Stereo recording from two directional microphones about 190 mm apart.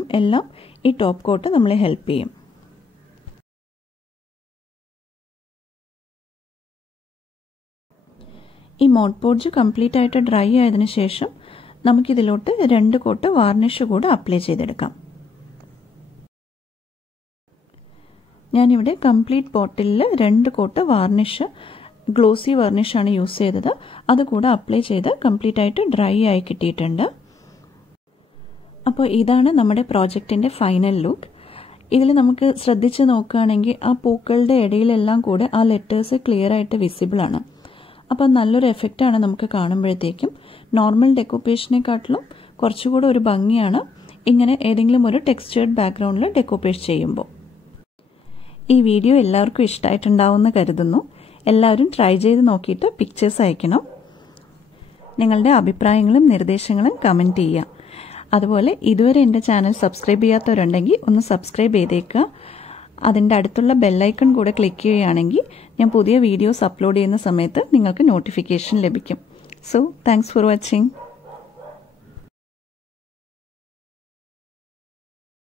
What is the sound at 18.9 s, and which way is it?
Speech, 30° left (ahead or behind).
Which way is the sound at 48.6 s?
35° left (ahead or behind).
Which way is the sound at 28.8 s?
30° left (ahead or behind).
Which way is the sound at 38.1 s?
25° left (ahead or behind).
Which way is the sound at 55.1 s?
30° left (ahead or behind).